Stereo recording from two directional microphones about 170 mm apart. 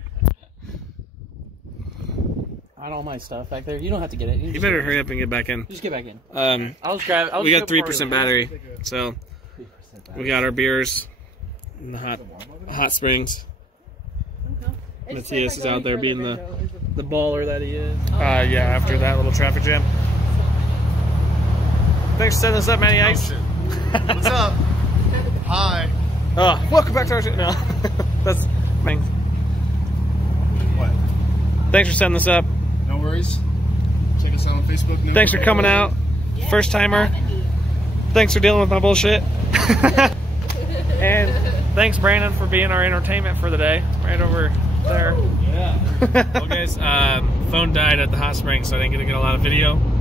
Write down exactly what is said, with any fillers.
On all my stuff back there. You don't have to get it. You, you better hurry up and get back in. Just get back in. Um, I'll just grab it. We got three percent battery, so we got our beers in the hot hot springs. Okay. Matthias is out there being the the baller that he is. Uh, yeah, after that little traffic jam. Thanks for setting us up, Matty Ice. What's up? Hi. Oh, welcome back to our show. No, that's thanks. What? Thanks for setting this up. No worries. Check us out on Facebook. No Thanks for coming out. Yeah, First timer. Thanks for dealing with my bullshit. And thanks, Brandon, for being our entertainment for the day. Right over there. Yeah. Well, guys, um, phone died at the hot springs, so I didn't get to get a lot of video.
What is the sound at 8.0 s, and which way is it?
Speech, 25° left (ahead or behind).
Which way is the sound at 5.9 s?
40° right (ahead or behind).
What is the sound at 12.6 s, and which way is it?
Speech, 55° left (ahead or behind).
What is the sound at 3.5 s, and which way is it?
Speech, 20° right (ahead or behind).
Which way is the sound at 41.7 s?
5° right (ahead or behind).